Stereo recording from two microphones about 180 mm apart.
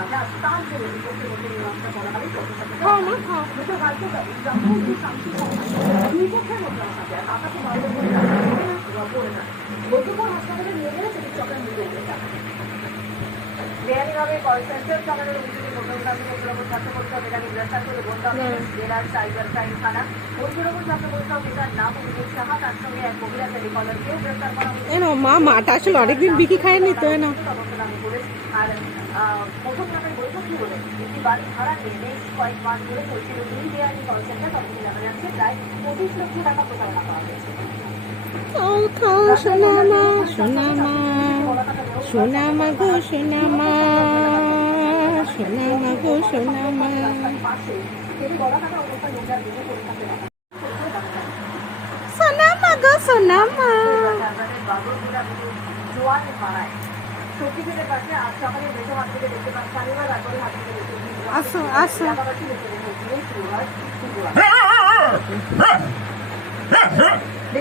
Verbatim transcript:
বেআইনিভাবে কলসেন্টার চালানোর অভিযোগে মোটরগামী বৈধরোপণ ছাত্র পরিষদ এটাকে গ্রেফতার করে বন্ধ জেলার সাইবার ক্রাইম থানা। বৈধরোপণ ছাত্র পরিষদ পিতার নাম অভিজিৎ সাহা, তার সঙ্গে এক মহিলা টেলিকলারকেও গ্রেফতার করা হয়েছে। মা মাটা আসলে অনেকদিন বিকি খায়নি তো না তদন্তকামী পুলিশ। আর প্রথম নামের বৈঠকটি হলে একটি বাড়ি ভাড়া নিয়ে বেশ কয়েক মাস ধরে চলছিল দুই বেআইনি কলসেন্টার। তখন জানা যাচ্ছে প্রায় পঁচিশ লক্ষ টাকা প্রতারণা করা হয়েছে। সোনামা সোনামা সোনামা গো সোনামা সোনামা গো সোনামা। সোনামা গো সোনামা। আসো আসো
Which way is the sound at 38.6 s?
30° right (ahead or behind).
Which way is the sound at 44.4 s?
35° right (ahead or behind).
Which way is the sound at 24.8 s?
20° right (ahead or behind).